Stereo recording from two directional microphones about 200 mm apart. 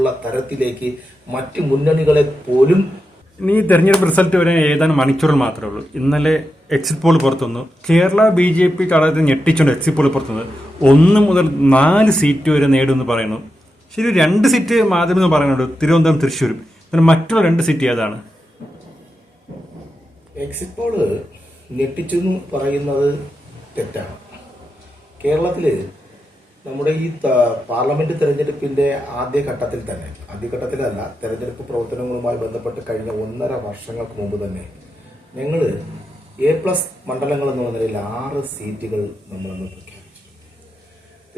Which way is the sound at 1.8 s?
5° right (ahead or behind).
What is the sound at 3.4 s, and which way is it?
Speech, 10° left (ahead or behind).